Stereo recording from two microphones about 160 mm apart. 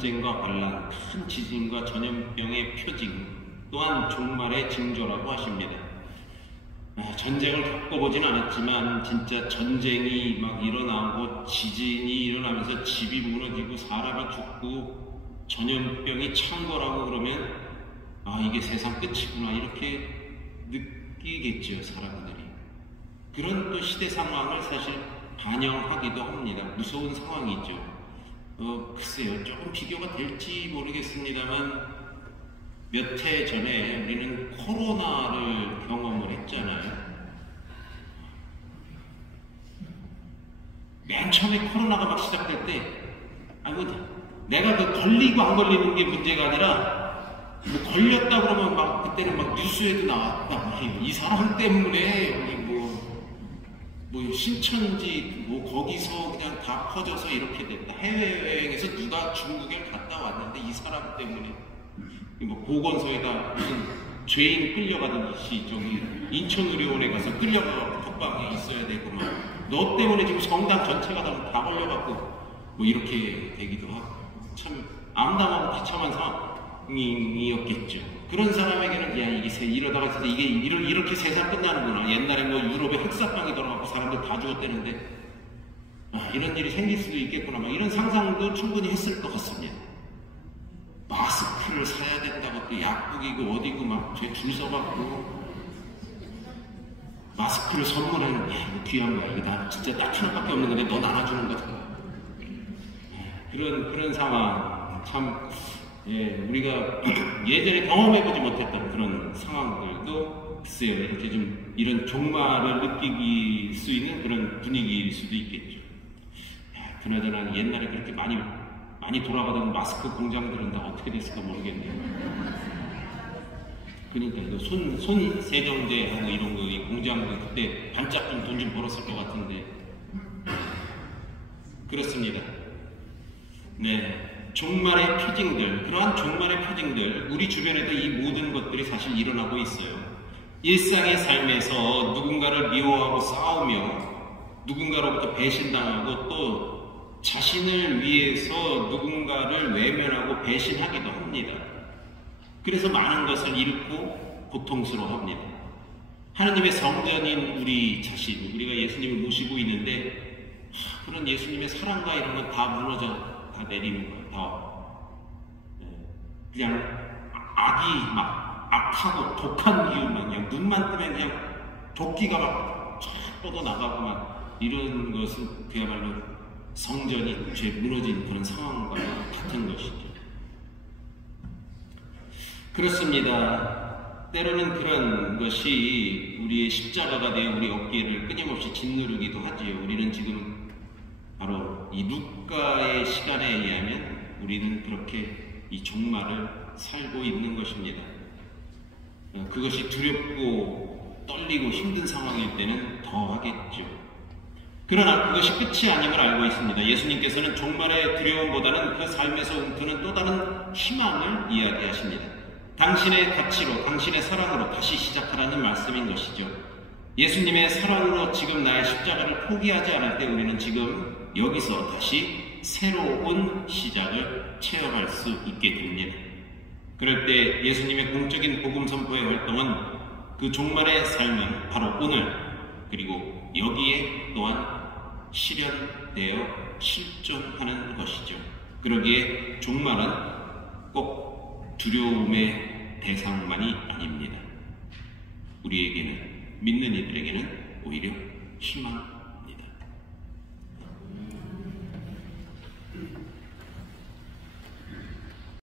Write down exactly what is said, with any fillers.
전쟁과 반란, 큰 지진과 전염병의 표징, 또한 종말의 징조라고 하십니다. 전쟁을 겪어보진 않았지만 진짜 전쟁이 막 일어나고 지진이 일어나면서 집이 무너지고 사람이 죽고 전염병이 창궐하고 그러면 아, 이게 세상 끝이구나 이렇게 느끼겠죠, 사람들이. 그런 또 시대 상황을 사실 반영하기도 합니다. 무서운 상황이죠. 어, 글쎄요, 조금 비교가 될지 모르겠습니다만 몇 해 전에 우리는 코로나를 경험을 했잖아요. 맨 처음에 코로나가 막 시작될 때 아이고, 내가 그 걸리고 안 걸리는 게 문제가 아니라 뭐 걸렸다 그러면 막 그때는 막 뉴스에도 나왔다. 이 사람 때문에 우리 뭐, 뭐 신천지 뭐 거기서 그냥 다 퍼져서 이렇게 됐다. 해외여행에서 누가 중국에 갔다 왔는데 이 사람 때문에 뭐 보건소에다 무슨 죄인 끌려가듯이 저기 인천의료원에 가서 끌려가 톡방에 있어야 되고 막 너 때문에 지금 성당 전체가 다 걸려갖고 뭐 이렇게 되기도 하고 참 암담하고 비참한 상황이었겠죠. 그런 사람에게는 야 이게 세, 이러다가 진짜 이게 이러, 이렇게 세상 끝나는구나. 옛날에 뭐 유럽에 흑사병이 돌아가고 사람들 다 죽었다는데 아, 이런 일이 생길 수도 있겠구나. 막 이런 상상도 충분히 했을 것 같습니다. 마스크를 사야 된다고 또 약국이고 어디고 막 줄 서갖고 마스크를 선물하는 야 이거 귀한 거야. 이거 나 진짜 딱 하나밖에 없는 건데 너 나눠주는 거잖아. 그런 그런 상황 참 예, 우리가 예전에 경험해보지 못했던 그런 상황들도 글쎄요 이렇게 좀 이런 종말을 느끼기 수 있는 그런 분위기일 수도 있겠죠. 야, 그나저나 옛날에 그렇게 많이 많이 돌아가던 마스크 공장들은 다 어떻게 됐을까 모르겠네요. 그러니까 이거 손, 손 세정제하고 이런 거, 이 공장들 그때 반짝 좀 돈 좀 벌었을 것 같은데. 그렇습니다. 네. 종말의 표징들, 그러한 종말의 표징들, 우리 주변에도 이 모든 것들이 사실 일어나고 있어요. 일상의 삶에서 누군가를 미워하고 싸우며, 누군가로부터 배신당하고 또 자신을 위해서 누군가를 외면하고 배신하기도 합니다. 그래서 많은 것을 잃고 고통스러워합니다. 하느님의 성전인 우리 자신, 우리가 예수님을 모시고 있는데 하, 그런 예수님의 사랑과 이런 건 다 무너져 다 내리는 거예요. 다 그냥 악이 막 악하고 독한 기운만 그냥 눈만 뜨면 그냥 도끼가 막 쫙 뻗어나가고 막 이런 것은 그야말로 성전이 죄 무너진 그런 상황과 같은 것이죠. 그렇습니다. 때로는 그런 것이 우리의 십자가가 되어 우리 어깨를 끊임없이 짓누르기도 하지요. 우리는 지금 바로 이 루카의 시간에 의하면 우리는 그렇게 이 종말을 살고 있는 것입니다. 그것이 두렵고 떨리고 힘든 상황일 때는 더 하겠죠. 그러나 그것이 끝이 아님을 알고 있습니다. 예수님께서는 종말의 두려움보다는 그 삶에서 움트는 또 다른 희망을 이야기하십니다. 당신의 가치로, 당신의 사랑으로 다시 시작하라는 말씀인 것이죠. 예수님의 사랑으로 지금 나의 십자가를 포기하지 않을 때 우리는 지금 여기서 다시 새로운 시작을 체험할 수 있게 됩니다. 그럴 때 예수님의 공적인 복음 선포의 활동은 그 종말의 삶은 바로 오늘 그리고 여기에 또한 실현되어 실존하는 것이죠. 그러기에 종말은 꼭 두려움의 대상만이 아닙니다. 우리에게는, 믿는 이들에게는 오히려 희망입니다.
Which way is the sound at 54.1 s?
40° left (ahead or behind).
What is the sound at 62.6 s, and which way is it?
A man's voice, 40° left (ahead or behind).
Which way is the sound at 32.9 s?
40° left (ahead or behind).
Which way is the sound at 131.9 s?
40° left (ahead or behind).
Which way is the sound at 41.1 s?
40° left (ahead or behind).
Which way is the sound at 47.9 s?
40° left (ahead or behind).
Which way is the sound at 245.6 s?
45° left (ahead or behind).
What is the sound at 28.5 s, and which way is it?
A man's voice, 40° left (ahead or behind).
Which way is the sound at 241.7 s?
40° left (ahead or behind).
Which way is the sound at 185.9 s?
40° left (ahead or behind).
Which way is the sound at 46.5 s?
40° left (ahead or behind).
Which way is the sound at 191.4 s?
40° left (ahead or behind).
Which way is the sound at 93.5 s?
45° left (ahead or behind).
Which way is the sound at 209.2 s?
40° left (ahead or behind).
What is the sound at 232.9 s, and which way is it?
A man's voice, 40° left (ahead or behind).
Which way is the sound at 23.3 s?
40° left (ahead or behind).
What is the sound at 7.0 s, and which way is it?
A man's voice, 40° left (ahead or behind).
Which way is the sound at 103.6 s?
40° left (ahead or behind).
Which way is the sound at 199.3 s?
40° left (ahead or behind).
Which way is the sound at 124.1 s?
40° left (ahead or behind).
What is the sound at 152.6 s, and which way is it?
A man's voice, 40° left (ahead or behind).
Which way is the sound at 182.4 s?
40° left (ahead or behind).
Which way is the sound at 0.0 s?
40° left (ahead or behind).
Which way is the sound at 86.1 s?
40° left (ahead or behind).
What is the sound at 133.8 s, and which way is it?
A man's voice, 40° left (ahead or behind).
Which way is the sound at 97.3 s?
45° left (ahead or behind).